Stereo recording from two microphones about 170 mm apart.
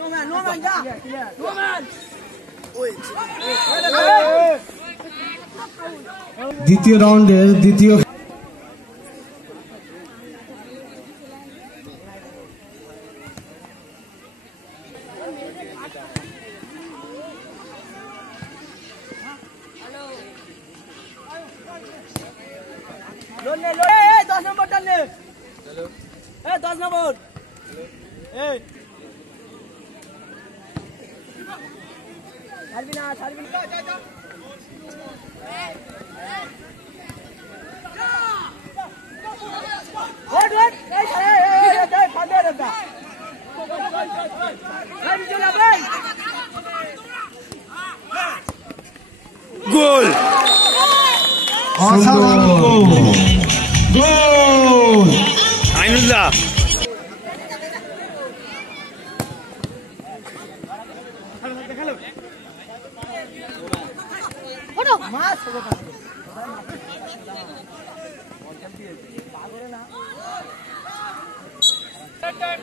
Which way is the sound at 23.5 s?
35° left (ahead or behind).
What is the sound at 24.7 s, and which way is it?
Speech, 65° left (ahead or behind).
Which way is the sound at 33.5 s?
60° right (ahead or behind).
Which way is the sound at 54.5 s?
50° left (ahead or behind).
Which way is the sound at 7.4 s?
25° left (ahead or behind).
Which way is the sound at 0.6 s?
25° left (ahead or behind).